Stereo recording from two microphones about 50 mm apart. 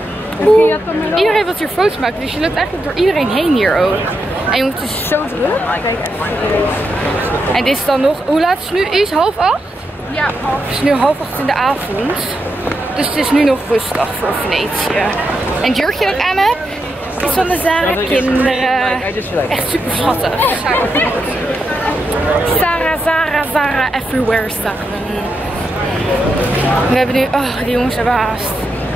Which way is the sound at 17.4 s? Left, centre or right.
Left.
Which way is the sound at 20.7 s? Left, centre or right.
Left.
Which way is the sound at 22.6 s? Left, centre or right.
Left.